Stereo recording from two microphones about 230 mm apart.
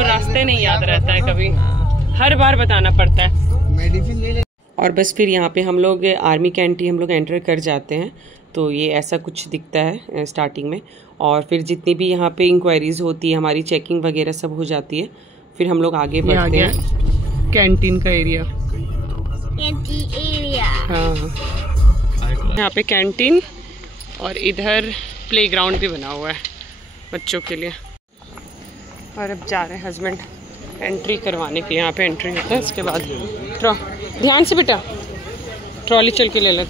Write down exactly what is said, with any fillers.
रास्ते नहीं याद रहता है कभी, हर बार बताना पड़ता है। मेडिसिन ले ले। और बस फिर यहाँ पे हम लोग आर्मी कैंटीन हम लोग एंटर कर जाते हैं, तो ये ऐसा कुछ दिखता है स्टार्टिंग में। और फिर जितनी भी यहाँ पे इंक्वायरीज होती है, हमारी चेकिंग वगैरह सब हो जाती है, फिर हम लोग आगे बढ़ते हैं। कैंटीन का एरिया, एरिया। हाँ, यहाँ पे कैंटीन और इधर प्लेग्राउंड भी बना हुआ है बच्चों के लिए। और अब जा रहे हैं हस्बैंड एंट्री करवाने के लिए। यहाँ पे एंट्री होता है, इसके बाद ध्यान से बेटा ट्रॉली चल के ले लेते।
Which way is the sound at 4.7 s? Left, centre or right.
Right.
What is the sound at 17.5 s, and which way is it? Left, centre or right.
Speech, centre.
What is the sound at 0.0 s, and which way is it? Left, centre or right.
Speech, right.